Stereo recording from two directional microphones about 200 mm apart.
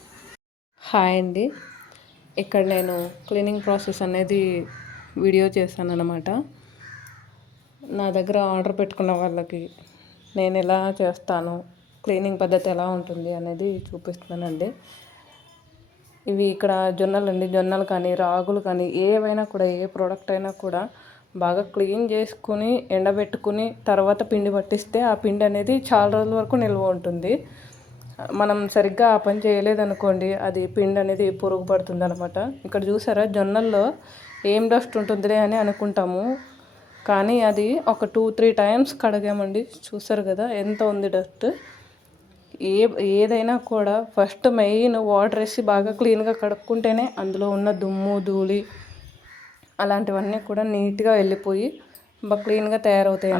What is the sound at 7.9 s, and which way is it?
A woman's voice, 35° left (ahead or behind).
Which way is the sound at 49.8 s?
10° left (ahead or behind).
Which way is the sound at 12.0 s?
30° left (ahead or behind).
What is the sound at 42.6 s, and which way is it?
Speech, 5° left (ahead or behind).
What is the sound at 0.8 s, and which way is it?
A woman's voice, 25° left (ahead or behind).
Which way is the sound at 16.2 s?
10° left (ahead or behind).